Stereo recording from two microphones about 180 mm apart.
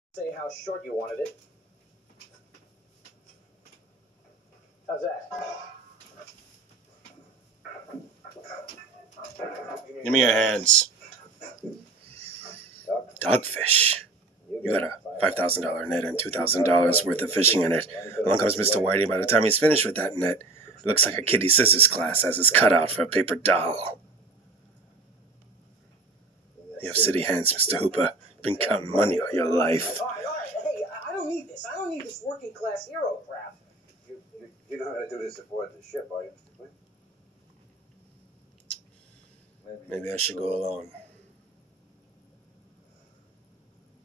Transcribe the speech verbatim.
Say how short you wanted it. How's that? Give me your hands. Dogfish. You got a five thousand dollar net and two thousand dollars worth of fishing in it. Along comes Mister Whitey. By the time he's finished with that net, it looks like a kitty scissors class as it's cut out for a paper doll. You have city hands, Mister Hooper. You've been counting money all your life. All right, all right. Hey, I don't need this. I don't need this working class hero crap. You, you, you know how to do this aboard the ship, are you, Mister Quinn? Maybe, Maybe I should go alone.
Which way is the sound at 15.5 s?
10° left (ahead or behind).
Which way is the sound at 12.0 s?
35° right (ahead or behind).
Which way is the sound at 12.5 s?
10° left (ahead or behind).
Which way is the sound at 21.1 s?
35° right (ahead or behind).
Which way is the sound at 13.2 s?
10° left (ahead or behind).